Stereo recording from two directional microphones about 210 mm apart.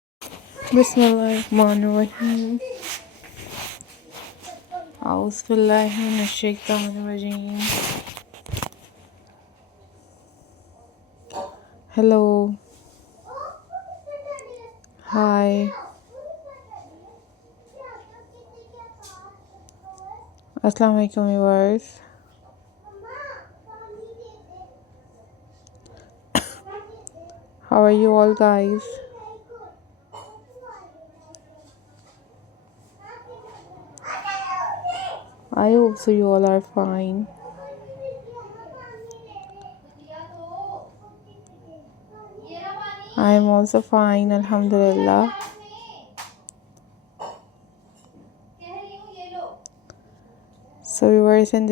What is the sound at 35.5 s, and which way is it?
Speech, 45° left (ahead or behind).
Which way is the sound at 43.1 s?
55° left (ahead or behind).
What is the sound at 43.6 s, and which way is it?
Speech, 55° left (ahead or behind).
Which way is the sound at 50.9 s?
50° left (ahead or behind).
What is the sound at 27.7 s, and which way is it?
Speech, 50° left (ahead or behind).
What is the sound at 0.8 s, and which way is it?
Speech, 55° left (ahead or behind).